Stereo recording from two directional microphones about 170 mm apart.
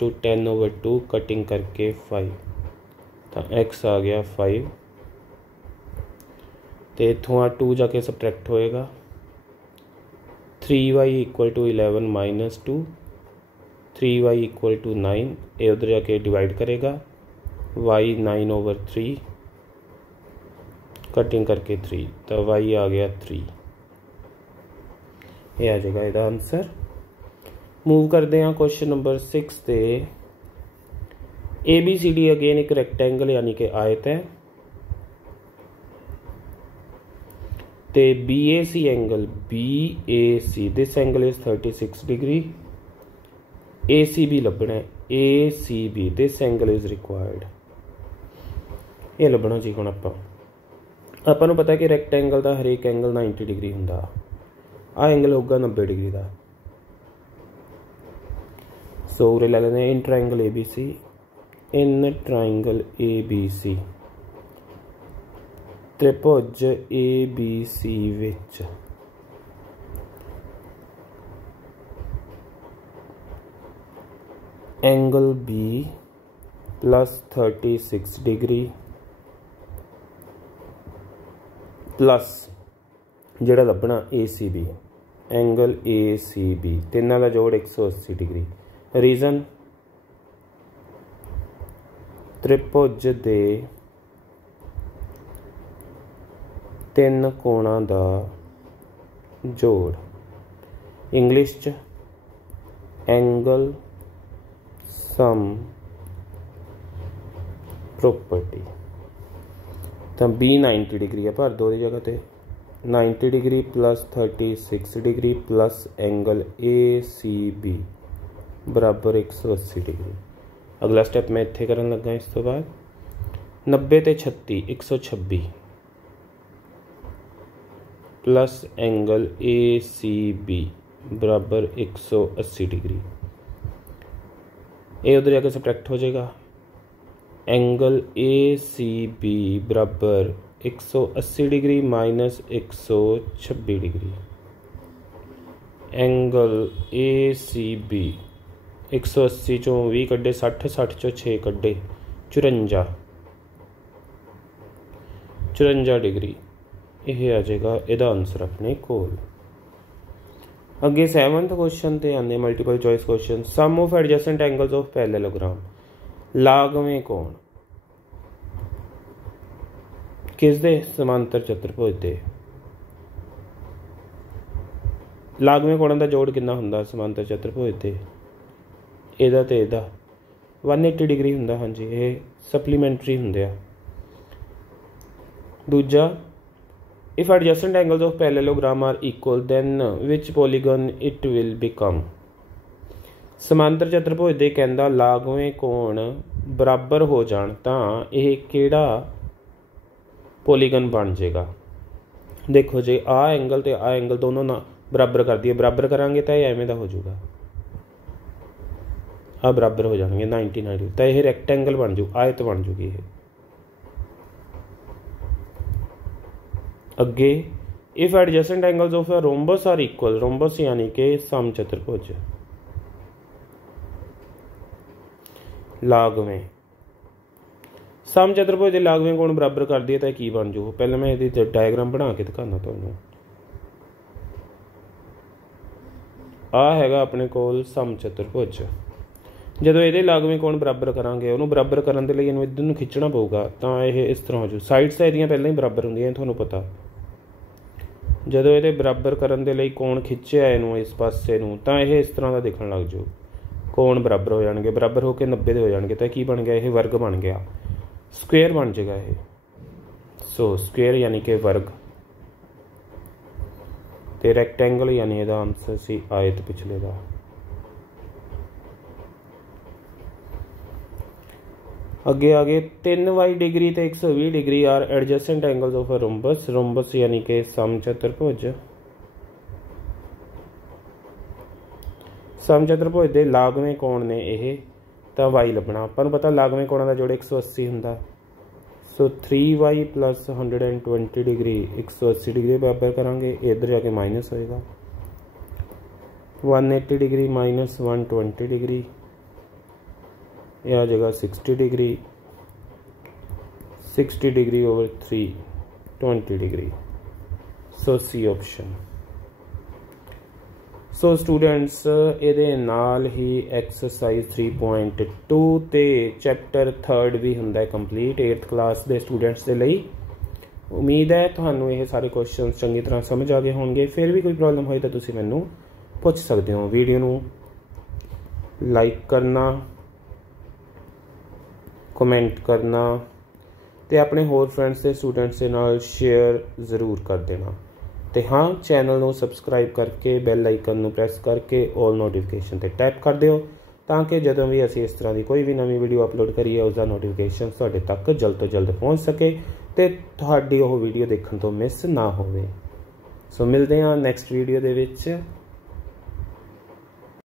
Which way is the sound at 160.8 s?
10° left (ahead or behind).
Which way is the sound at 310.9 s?
15° left (ahead or behind).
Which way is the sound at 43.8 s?
10° left (ahead or behind).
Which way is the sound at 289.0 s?
15° left (ahead or behind).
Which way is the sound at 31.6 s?
10° left (ahead or behind).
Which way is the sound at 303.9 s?
15° left (ahead or behind).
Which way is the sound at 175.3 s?
10° left (ahead or behind).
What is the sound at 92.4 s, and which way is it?
Speech, 15° left (ahead or behind).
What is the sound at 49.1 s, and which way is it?
Speech, 15° left (ahead or behind).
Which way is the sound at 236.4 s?
10° left (ahead or behind).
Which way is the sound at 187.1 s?
10° left (ahead or behind).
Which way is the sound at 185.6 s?
10° left (ahead or behind).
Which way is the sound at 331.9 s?
20° left (ahead or behind).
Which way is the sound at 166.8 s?
10° left (ahead or behind).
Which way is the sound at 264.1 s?
15° left (ahead or behind).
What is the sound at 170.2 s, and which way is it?
A man's voice, 10° left (ahead or behind).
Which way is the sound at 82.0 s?
15° left (ahead or behind).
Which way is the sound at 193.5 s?
10° left (ahead or behind).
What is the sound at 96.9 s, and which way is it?
Speech, 15° left (ahead or behind).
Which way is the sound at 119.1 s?
20° left (ahead or behind).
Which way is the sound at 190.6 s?
10° left (ahead or behind).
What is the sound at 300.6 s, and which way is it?
Speech, 15° left (ahead or behind).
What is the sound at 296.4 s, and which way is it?
Speech, 15° left (ahead or behind).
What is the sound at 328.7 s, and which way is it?
Speech, 15° left (ahead or behind).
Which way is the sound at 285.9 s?
15° left (ahead or behind).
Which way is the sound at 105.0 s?
15° left (ahead or behind).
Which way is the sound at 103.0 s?
15° left (ahead or behind).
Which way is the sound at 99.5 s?
15° left (ahead or behind).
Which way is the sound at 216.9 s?
10° left (ahead or behind).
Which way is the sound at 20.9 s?
5° left (ahead or behind).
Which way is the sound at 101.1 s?
15° left (ahead or behind).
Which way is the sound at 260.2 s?
10° left (ahead or behind).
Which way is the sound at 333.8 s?
15° left (ahead or behind).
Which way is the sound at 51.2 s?
10° left (ahead or behind).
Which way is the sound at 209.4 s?
5° left (ahead or behind).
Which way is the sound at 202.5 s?
10° left (ahead or behind).